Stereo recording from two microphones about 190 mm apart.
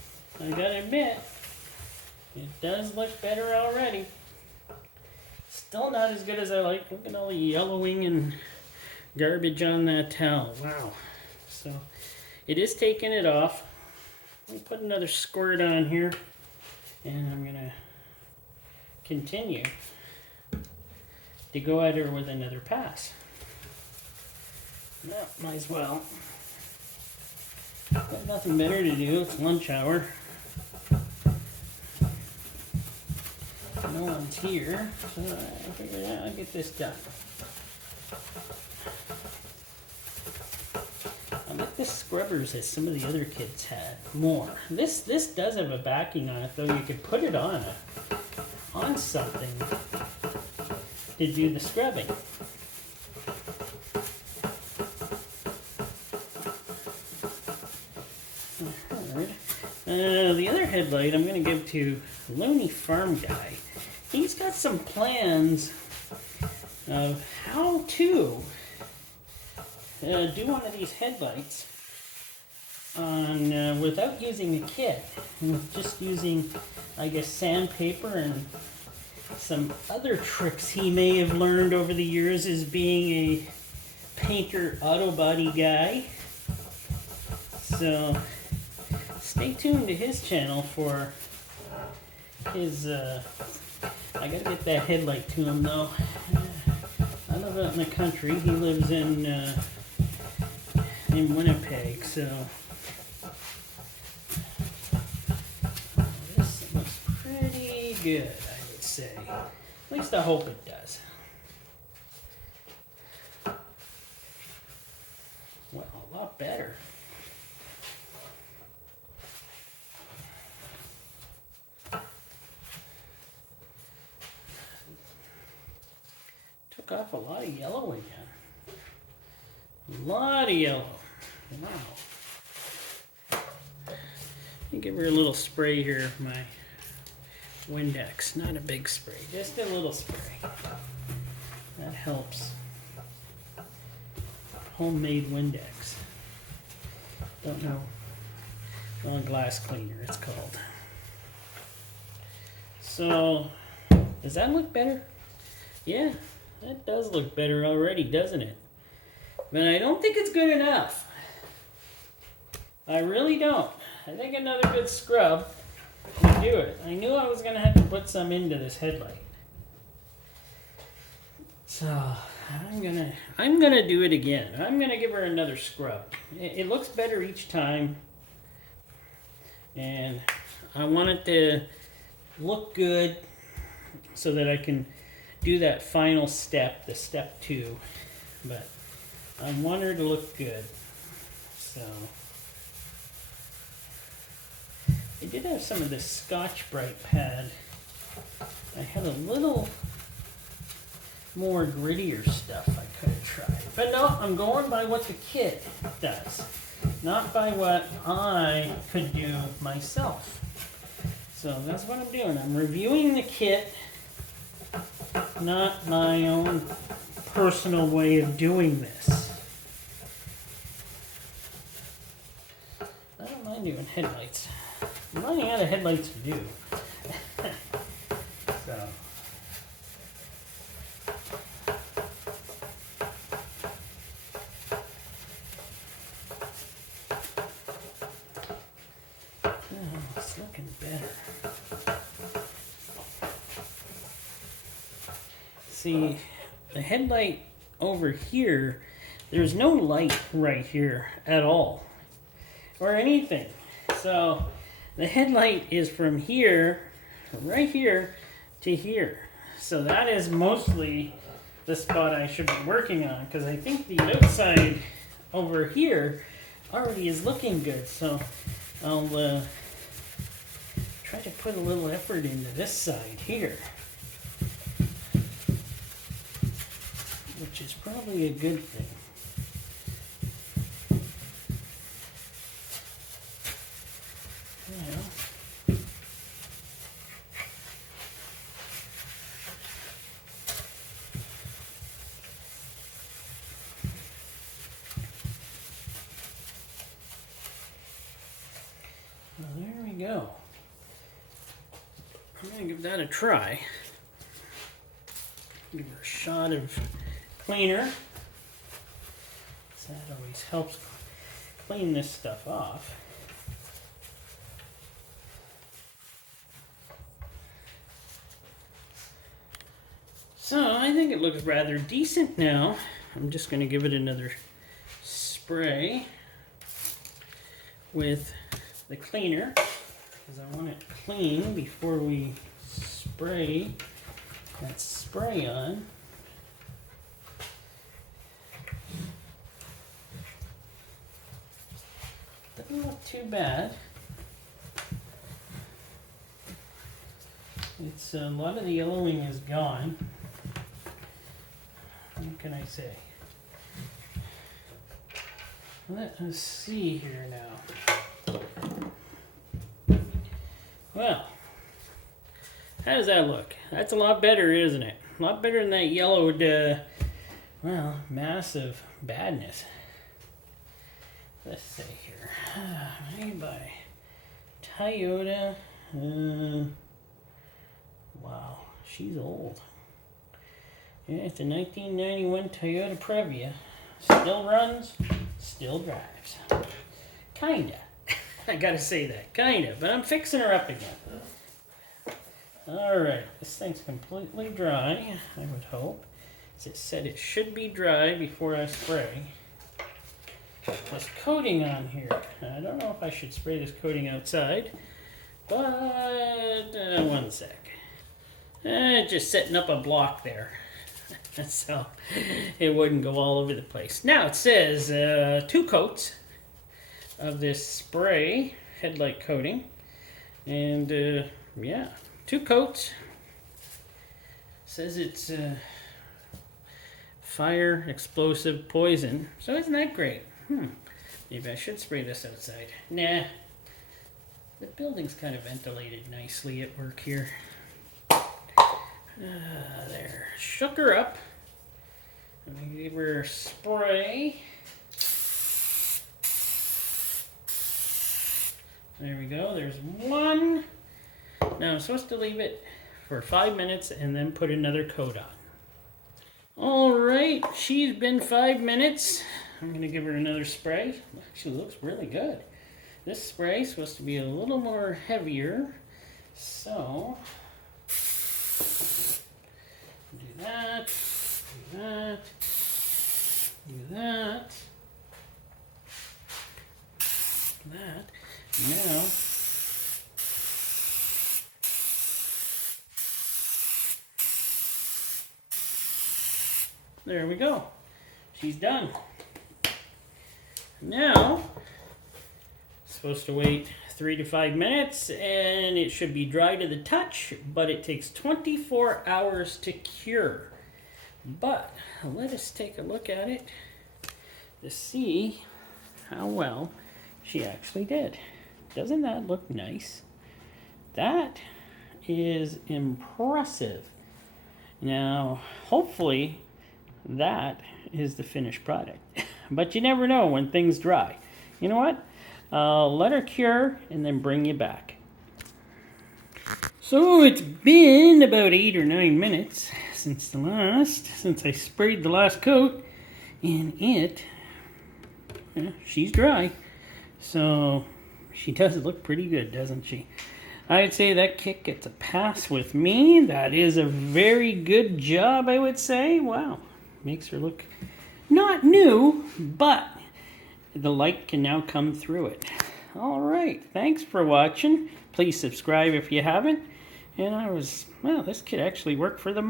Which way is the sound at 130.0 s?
40° left (ahead or behind).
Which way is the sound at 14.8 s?
50° left (ahead or behind).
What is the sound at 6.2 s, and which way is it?
Speech, 25° left (ahead or behind).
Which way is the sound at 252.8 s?
50° left (ahead or behind).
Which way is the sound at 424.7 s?
55° left (ahead or behind).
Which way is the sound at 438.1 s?
45° left (ahead or behind).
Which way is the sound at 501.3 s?
50° left (ahead or behind).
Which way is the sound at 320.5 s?
40° left (ahead or behind).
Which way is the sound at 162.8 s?
40° left (ahead or behind).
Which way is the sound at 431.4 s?
55° left (ahead or behind).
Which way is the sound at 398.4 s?
40° left (ahead or behind).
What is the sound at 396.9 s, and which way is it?
Speech, 55° left (ahead or behind).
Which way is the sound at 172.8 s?
50° left (ahead or behind).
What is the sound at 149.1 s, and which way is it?
Speech, 50° left (ahead or behind).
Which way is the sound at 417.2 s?
50° left (ahead or behind).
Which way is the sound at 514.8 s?
5° left (ahead or behind).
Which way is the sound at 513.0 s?
10° left (ahead or behind).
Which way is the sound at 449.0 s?
55° left (ahead or behind).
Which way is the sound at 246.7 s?
45° left (ahead or behind).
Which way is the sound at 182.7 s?
35° left (ahead or behind).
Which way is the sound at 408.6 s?
50° left (ahead or behind).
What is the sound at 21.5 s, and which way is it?
Speech, 40° left (ahead or behind).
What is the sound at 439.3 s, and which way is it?
Speech, 50° left (ahead or behind).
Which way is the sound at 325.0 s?
60° left (ahead or behind).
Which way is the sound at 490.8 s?
60° left (ahead or behind).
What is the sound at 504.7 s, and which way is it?
Speech, 35° left (ahead or behind).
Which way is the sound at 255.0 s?
45° left (ahead or behind).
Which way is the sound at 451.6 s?
55° left (ahead or behind).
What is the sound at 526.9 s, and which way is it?
Speech, 15° right (ahead or behind).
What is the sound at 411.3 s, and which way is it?
Speech, 45° left (ahead or behind).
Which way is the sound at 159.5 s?
50° left (ahead or behind).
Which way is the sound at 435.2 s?
50° left (ahead or behind).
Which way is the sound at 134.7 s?
55° left (ahead or behind).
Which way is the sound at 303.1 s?
55° left (ahead or behind).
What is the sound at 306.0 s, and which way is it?
Speech, 55° left (ahead or behind).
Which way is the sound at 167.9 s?
35° left (ahead or behind).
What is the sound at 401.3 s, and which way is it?
Speech, 30° left (ahead or behind).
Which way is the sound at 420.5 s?
55° left (ahead or behind).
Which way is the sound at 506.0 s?
5° right (ahead or behind).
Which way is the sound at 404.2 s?
50° left (ahead or behind).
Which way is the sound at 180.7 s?
55° left (ahead or behind).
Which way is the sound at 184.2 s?
50° left (ahead or behind).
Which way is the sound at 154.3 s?
50° left (ahead or behind).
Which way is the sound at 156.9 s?
35° left (ahead or behind).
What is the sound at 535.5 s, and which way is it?
Speech, 15° right (ahead or behind).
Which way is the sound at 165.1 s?
30° left (ahead or behind).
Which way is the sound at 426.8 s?
55° left (ahead or behind).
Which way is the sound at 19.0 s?
35° left (ahead or behind).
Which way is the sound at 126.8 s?
50° left (ahead or behind).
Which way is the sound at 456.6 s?
45° left (ahead or behind).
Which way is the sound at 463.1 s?
55° left (ahead or behind).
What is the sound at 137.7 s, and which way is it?
Speech, 55° left (ahead or behind).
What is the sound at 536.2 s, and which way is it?
Speech, 15° right (ahead or behind).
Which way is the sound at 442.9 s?
55° left (ahead or behind).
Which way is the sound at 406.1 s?
55° left (ahead or behind).